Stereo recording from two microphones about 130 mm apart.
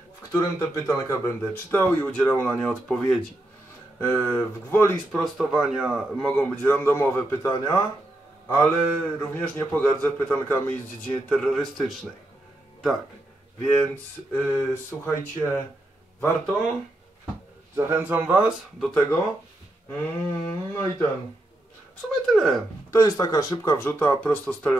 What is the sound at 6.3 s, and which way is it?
Speech, 10° left (ahead or behind).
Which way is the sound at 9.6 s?
10° left (ahead or behind).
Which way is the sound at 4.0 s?
15° left (ahead or behind).